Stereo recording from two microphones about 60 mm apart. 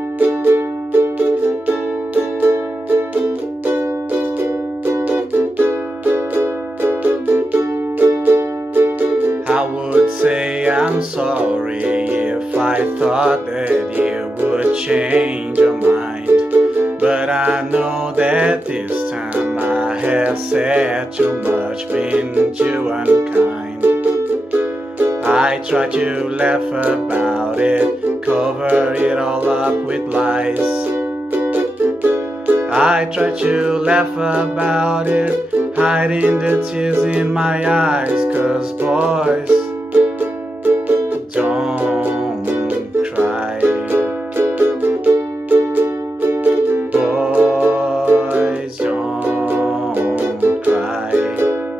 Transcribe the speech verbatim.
I would say I'm sorry if I thought that you would change your mind, but I know that this time I have said too much, been too unkind. I try to laugh about it, cover it all up with lies. I try to laugh about it, hiding the tears in my eyes, 'cause boys don't cry. Boys don't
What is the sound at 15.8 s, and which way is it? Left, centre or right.
Music, right.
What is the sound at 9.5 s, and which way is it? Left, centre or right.
Music, centre.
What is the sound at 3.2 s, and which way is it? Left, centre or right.
Music, right.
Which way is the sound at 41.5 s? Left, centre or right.
Right.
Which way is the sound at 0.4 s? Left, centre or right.
Right.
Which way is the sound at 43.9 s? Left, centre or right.
Right.